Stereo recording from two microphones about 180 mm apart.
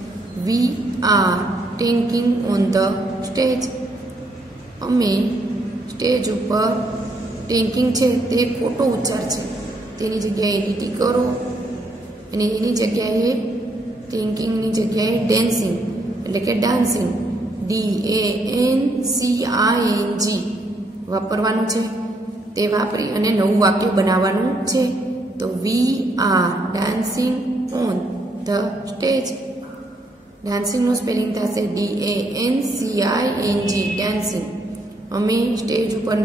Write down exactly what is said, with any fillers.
We are taking on the stage. અમે stage ઉપર ટેન્કિંગ છે તે ખોટો ઉચ્ચાર છે, તેની જગ્યાએ ડીટી કરો અને એની જગ્યાએ ટેન્કિંગની જગ્યાએ ડેન્સિંગ એટલે કે dancing D A N C I N G વાપરવાનું છે. તે વાપરી અને નવું વાક્ય બનાવવાનું છે. તો we are dancing on the stage. ડાન્સિંગનું spelling થશે D A N C I N G, dancing. અમે સ્ટેજ ઉપર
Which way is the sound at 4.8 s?
20° right (ahead or behind).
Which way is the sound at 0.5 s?
20° right (ahead or behind).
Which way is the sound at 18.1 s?
20° right (ahead or behind).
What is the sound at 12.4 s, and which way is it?
A woman's voice, 20° right (ahead or behind).